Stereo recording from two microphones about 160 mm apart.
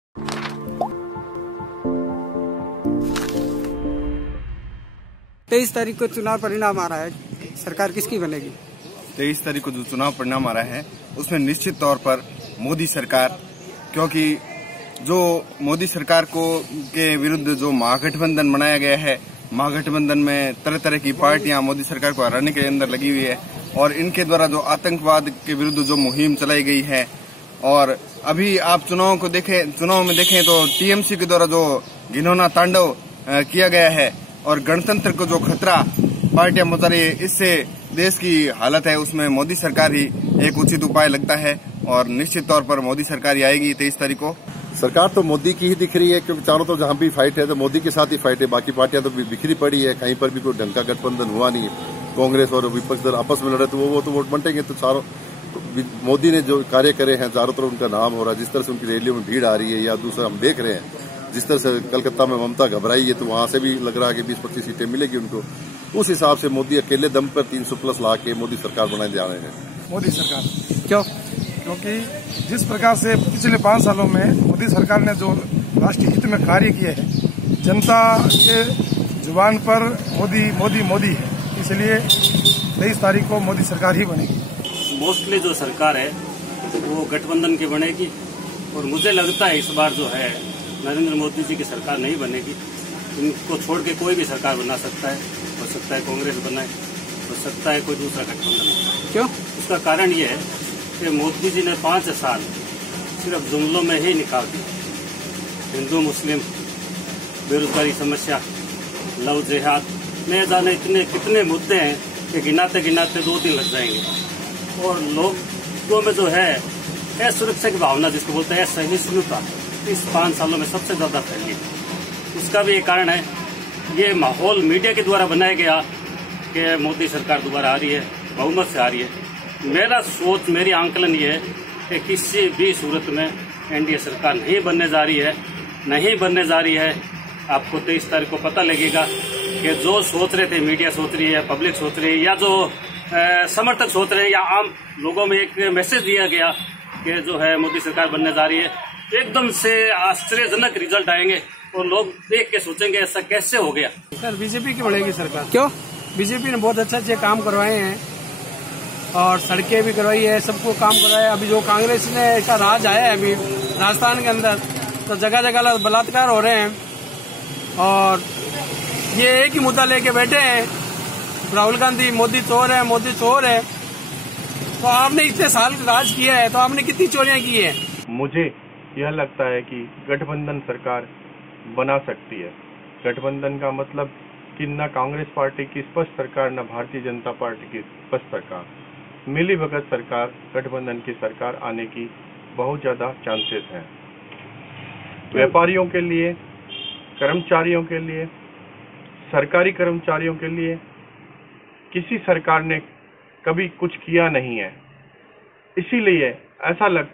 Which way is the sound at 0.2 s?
Centre (ahead or behind).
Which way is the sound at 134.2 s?
15° left (ahead or behind).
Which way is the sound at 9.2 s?
10° left (ahead or behind).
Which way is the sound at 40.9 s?
15° left (ahead or behind).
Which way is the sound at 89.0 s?
15° left (ahead or behind).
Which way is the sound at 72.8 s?
15° left (ahead or behind).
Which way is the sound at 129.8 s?
15° left (ahead or behind).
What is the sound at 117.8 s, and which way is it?
A man's voice, 15° left (ahead or behind).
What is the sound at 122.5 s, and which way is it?
A man's voice, 15° left (ahead or behind).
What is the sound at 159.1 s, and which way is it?
A man's voice, 10° left (ahead or behind).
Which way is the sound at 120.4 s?
15° left (ahead or behind).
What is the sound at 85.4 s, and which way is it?
Speech, 15° left (ahead or behind).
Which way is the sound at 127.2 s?
15° left (ahead or behind).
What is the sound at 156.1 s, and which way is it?
A man's voice, 15° left (ahead or behind).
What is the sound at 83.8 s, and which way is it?
Speech, 15° left (ahead or behind).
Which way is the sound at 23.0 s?
10° left (ahead or behind).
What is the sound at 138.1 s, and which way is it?
A man's voice, 15° left (ahead or behind).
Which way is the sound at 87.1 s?
15° left (ahead or behind).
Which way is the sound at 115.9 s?
10° left (ahead or behind).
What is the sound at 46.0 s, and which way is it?
Speech, 15° left (ahead or behind).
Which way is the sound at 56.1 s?
15° left (ahead or behind).